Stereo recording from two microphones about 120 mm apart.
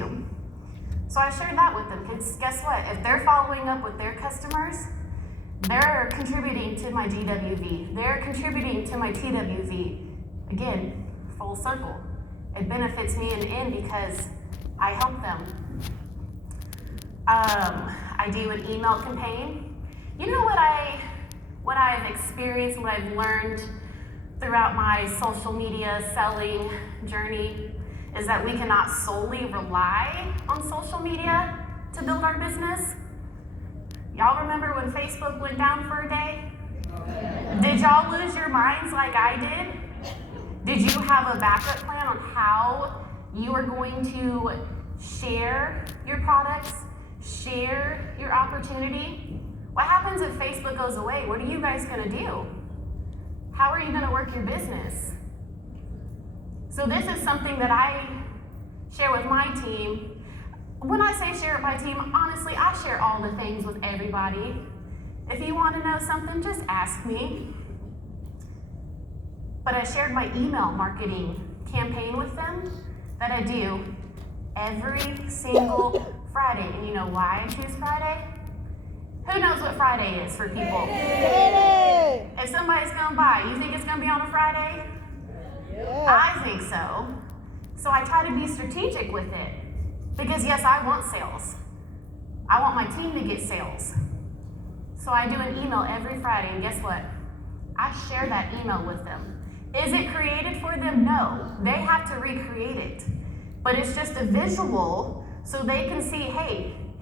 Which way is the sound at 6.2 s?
25° right (ahead or behind).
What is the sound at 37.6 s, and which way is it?
A woman's voice, 20° right (ahead or behind).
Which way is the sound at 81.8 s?
35° right (ahead or behind).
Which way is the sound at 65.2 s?
25° right (ahead or behind).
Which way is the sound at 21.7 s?
20° right (ahead or behind).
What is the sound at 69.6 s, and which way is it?
A woman's voice, 25° right (ahead or behind).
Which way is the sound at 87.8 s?
25° right (ahead or behind).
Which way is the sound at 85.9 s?
30° right (ahead or behind).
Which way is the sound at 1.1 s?
25° right (ahead or behind).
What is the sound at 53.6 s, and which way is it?
A woman's voice, 25° right (ahead or behind).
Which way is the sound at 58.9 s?
25° right (ahead or behind).